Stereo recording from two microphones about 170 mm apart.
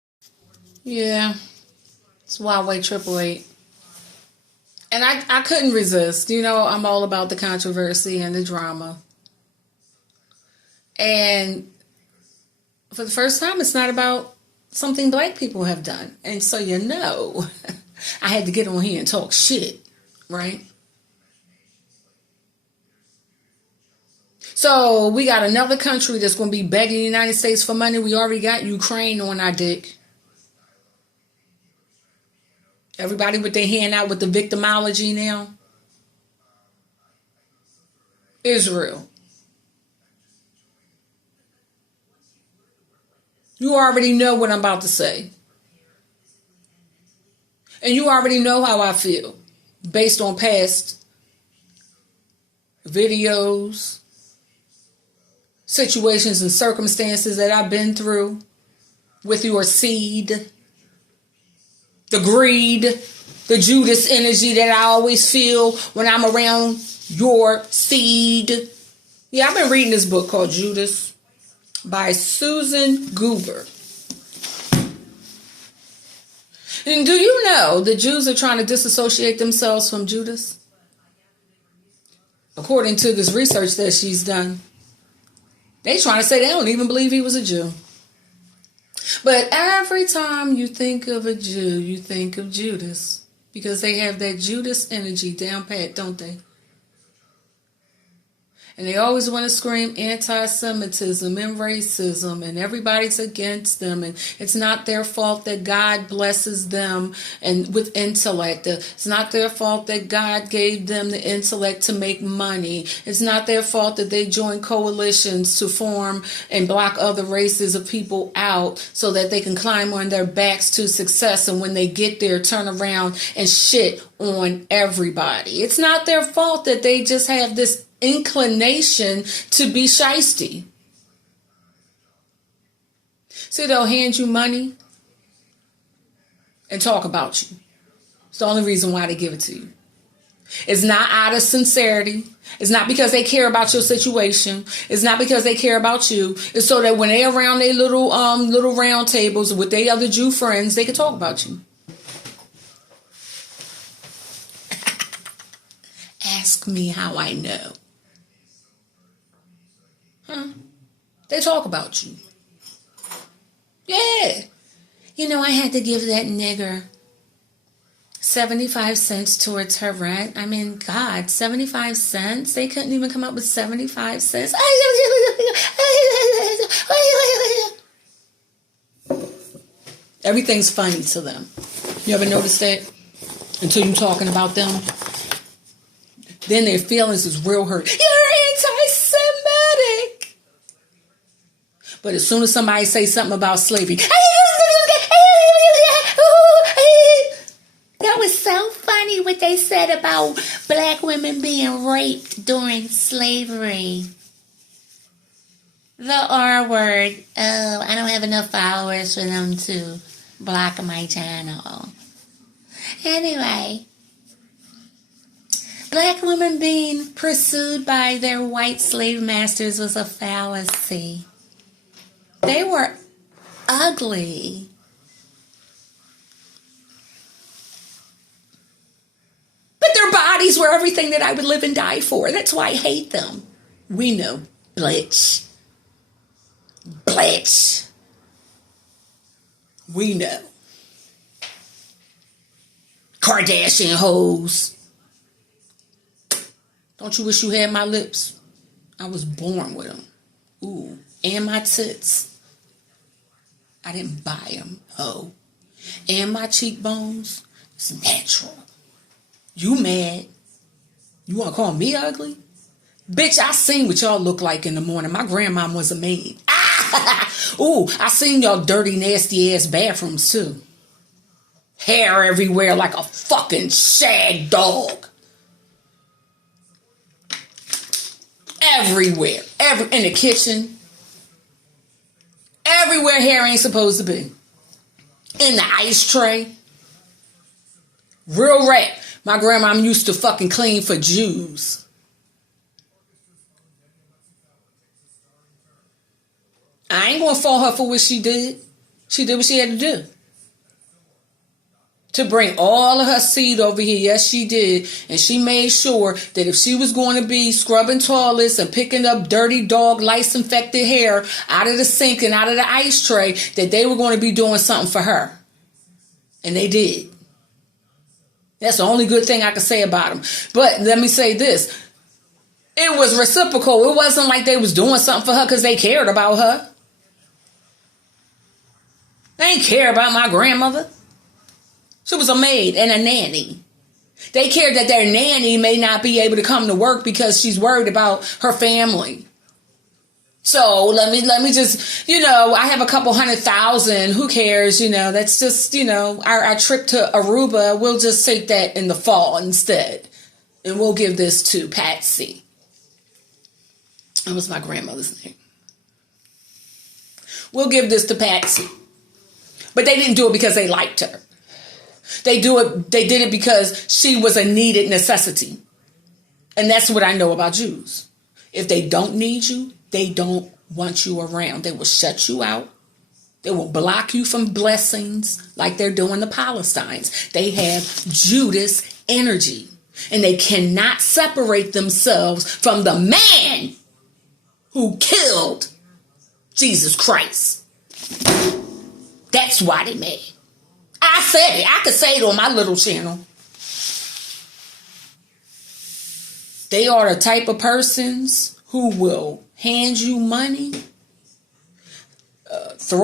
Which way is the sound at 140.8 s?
25° right (ahead or behind).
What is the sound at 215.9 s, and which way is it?
Speech, 25° right (ahead or behind).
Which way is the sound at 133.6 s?
25° right (ahead or behind).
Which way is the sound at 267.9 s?
25° right (ahead or behind).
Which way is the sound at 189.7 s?
25° right (ahead or behind).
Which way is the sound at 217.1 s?
25° right (ahead or behind).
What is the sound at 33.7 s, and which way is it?
Speech, 25° right (ahead or behind).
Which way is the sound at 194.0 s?
25° right (ahead or behind).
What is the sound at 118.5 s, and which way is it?
Speech, 25° right (ahead or behind).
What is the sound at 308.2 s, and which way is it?
A woman's voice, 30° right (ahead or behind).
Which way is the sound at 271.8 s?
25° right (ahead or behind).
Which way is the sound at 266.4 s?
25° right (ahead or behind).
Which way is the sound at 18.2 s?
25° right (ahead or behind).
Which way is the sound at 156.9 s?
25° right (ahead or behind).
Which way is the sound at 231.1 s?
25° right (ahead or behind).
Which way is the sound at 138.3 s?
25° right (ahead or behind).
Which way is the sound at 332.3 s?
25° right (ahead or behind).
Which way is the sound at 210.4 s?
20° right (ahead or behind).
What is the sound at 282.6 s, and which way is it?
A woman's voice, 25° right (ahead or behind).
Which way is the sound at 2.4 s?
25° right (ahead or behind).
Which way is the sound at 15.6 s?
25° right (ahead or behind).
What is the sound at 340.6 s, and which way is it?
A woman's voice, 25° right (ahead or behind).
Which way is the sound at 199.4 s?
25° right (ahead or behind).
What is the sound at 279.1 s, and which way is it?
Speech, 25° right (ahead or behind).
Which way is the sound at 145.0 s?
25° right (ahead or behind).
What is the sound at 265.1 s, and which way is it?
A woman's voice, 25° right (ahead or behind).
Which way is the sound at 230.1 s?
25° right (ahead or behind).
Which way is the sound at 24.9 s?
25° right (ahead or behind).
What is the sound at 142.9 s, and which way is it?
Music, 25° right (ahead or behind).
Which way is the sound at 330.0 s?
25° right (ahead or behind).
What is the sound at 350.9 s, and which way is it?
A woman's voice, 30° right (ahead or behind).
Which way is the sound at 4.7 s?
25° right (ahead or behind).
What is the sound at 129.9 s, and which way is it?
Speech, 25° right (ahead or behind).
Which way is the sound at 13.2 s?
25° right (ahead or behind).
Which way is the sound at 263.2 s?
25° right (ahead or behind).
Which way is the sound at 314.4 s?
30° right (ahead or behind).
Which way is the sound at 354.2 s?
20° right (ahead or behind).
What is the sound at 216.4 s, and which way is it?
Speech, 10° right (ahead or behind).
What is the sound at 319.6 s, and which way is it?
A woman's voice, 25° right (ahead or behind).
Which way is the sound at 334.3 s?
25° right (ahead or behind).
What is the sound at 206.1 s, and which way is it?
A woman's voice, 25° right (ahead or behind).